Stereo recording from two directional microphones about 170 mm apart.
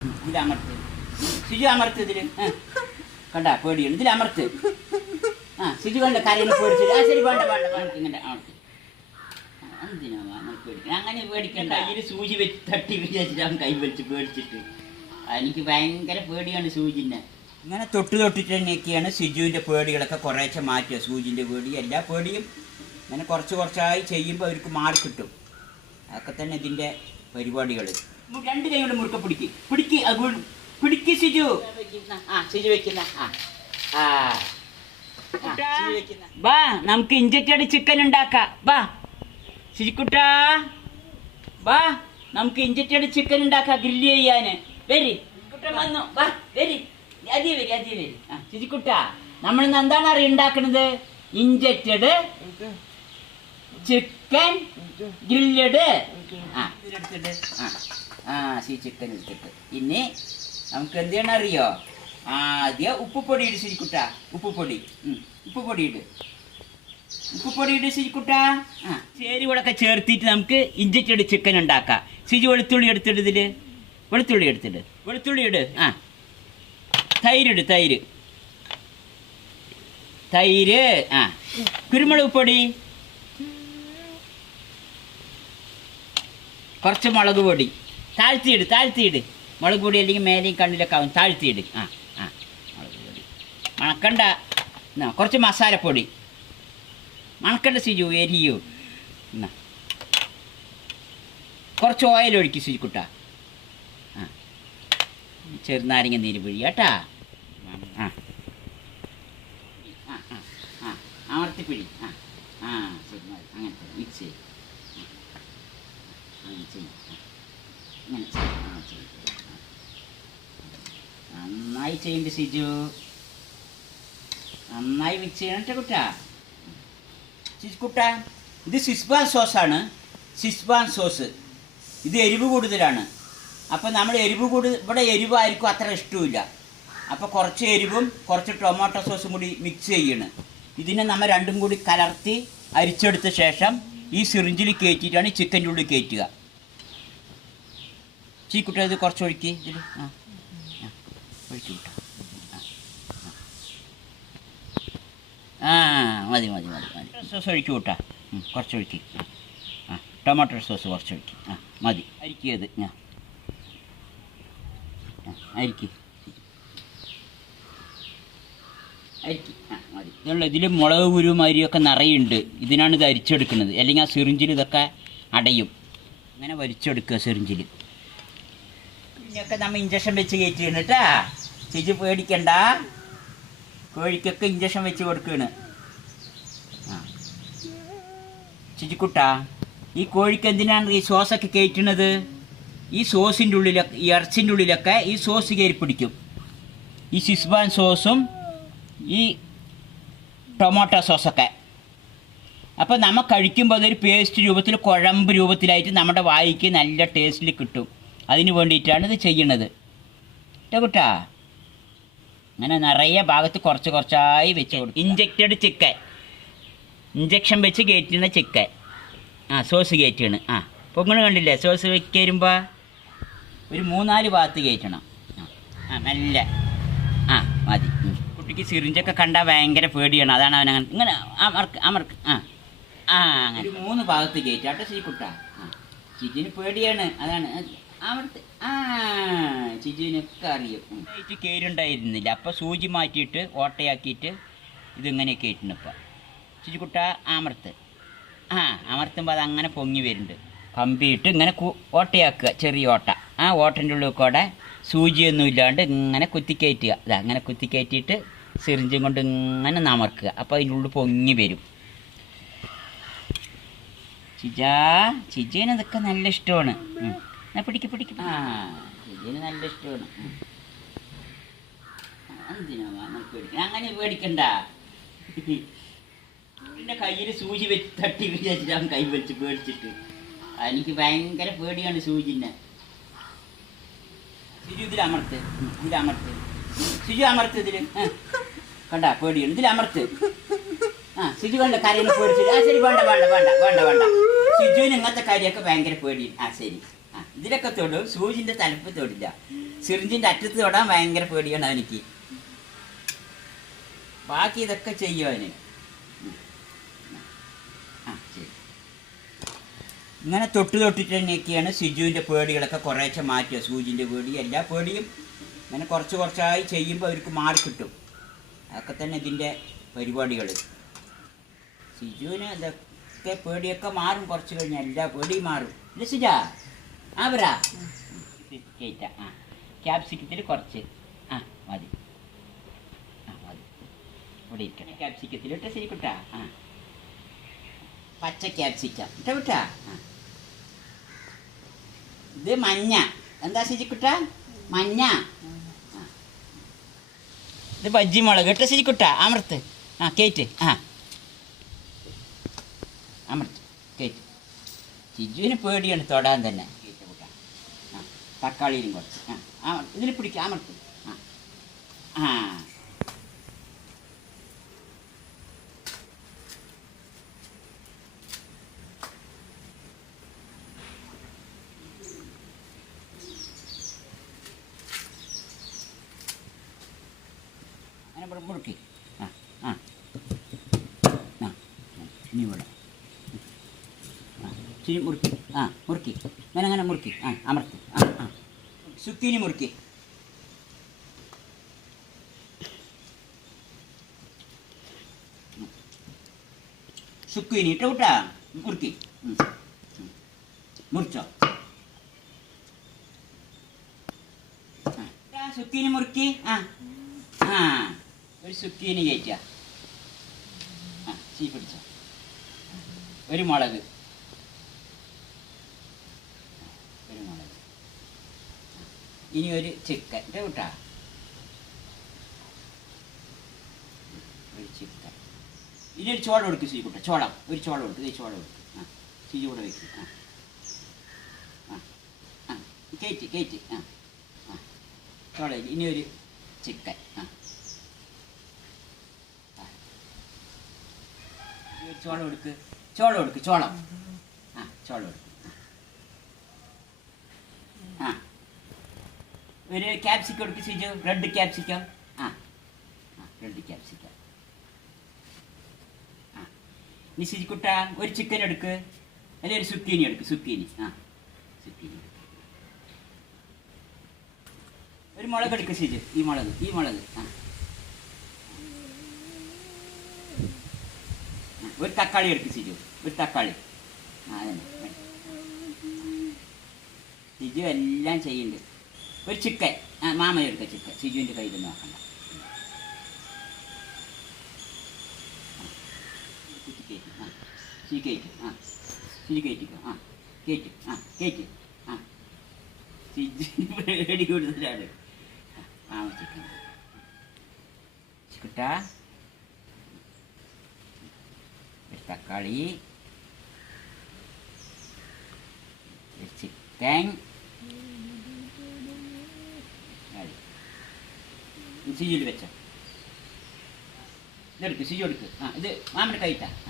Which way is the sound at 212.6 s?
30° left (ahead or behind).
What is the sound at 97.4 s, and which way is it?
Speech, 25° left (ahead or behind).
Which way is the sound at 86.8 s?
25° left (ahead or behind).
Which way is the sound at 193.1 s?
Centre (ahead or behind).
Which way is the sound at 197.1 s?
25° left (ahead or behind).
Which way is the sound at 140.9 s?
20° left (ahead or behind).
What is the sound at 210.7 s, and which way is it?
A man's voice, 30° left (ahead or behind).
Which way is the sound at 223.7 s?
5° left (ahead or behind).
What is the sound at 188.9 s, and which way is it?
Speech, 15° left (ahead or behind).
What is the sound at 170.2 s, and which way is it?
Speech, 25° left (ahead or behind).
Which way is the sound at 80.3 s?
25° left (ahead or behind).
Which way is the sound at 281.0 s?
10° right (ahead or behind).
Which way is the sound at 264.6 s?
15° left (ahead or behind).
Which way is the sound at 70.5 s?
15° left (ahead or behind).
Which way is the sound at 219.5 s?
25° left (ahead or behind).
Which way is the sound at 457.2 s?
10° left (ahead or behind).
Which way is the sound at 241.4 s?
15° left (ahead or behind).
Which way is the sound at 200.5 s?
25° left (ahead or behind).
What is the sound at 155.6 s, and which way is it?
Speech, 20° left (ahead or behind).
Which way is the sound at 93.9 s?
30° left (ahead or behind).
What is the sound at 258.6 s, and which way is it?
Speech, 25° left (ahead or behind).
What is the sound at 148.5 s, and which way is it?
Speech, 20° left (ahead or behind).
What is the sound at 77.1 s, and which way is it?
A man's voice, 25° left (ahead or behind).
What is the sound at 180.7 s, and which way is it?
Speech, 5° right (ahead or behind).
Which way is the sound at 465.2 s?
10° left (ahead or behind).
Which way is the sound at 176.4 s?
35° left (ahead or behind).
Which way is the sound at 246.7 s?
20° left (ahead or behind).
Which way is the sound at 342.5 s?
15° left (ahead or behind).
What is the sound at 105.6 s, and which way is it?
Speech, 30° left (ahead or behind).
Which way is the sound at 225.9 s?
15° left (ahead or behind).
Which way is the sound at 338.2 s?
15° left (ahead or behind).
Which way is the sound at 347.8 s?
15° left (ahead or behind).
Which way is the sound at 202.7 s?
25° left (ahead or behind).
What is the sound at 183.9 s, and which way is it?
A man's voice, 15° left (ahead or behind).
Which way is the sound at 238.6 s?
10° left (ahead or behind).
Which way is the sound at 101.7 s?
20° left (ahead or behind).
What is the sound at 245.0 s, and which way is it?
A man's voice, 20° left (ahead or behind).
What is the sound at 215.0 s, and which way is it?
A man's voice, 20° left (ahead or behind).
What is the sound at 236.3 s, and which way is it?
A man's voice, 10° left (ahead or behind).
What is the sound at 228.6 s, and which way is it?
A man's voice, 15° left (ahead or behind).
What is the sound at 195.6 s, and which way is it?
Speech, 15° left (ahead or behind).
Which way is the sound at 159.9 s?
20° left (ahead or behind).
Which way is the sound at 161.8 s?
20° left (ahead or behind).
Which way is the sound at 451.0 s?
10° left (ahead or behind).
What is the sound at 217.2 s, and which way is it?
Speech, 25° left (ahead or behind).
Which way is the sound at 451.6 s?
10° left (ahead or behind).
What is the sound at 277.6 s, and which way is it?
A man's voice, 10° left (ahead or behind).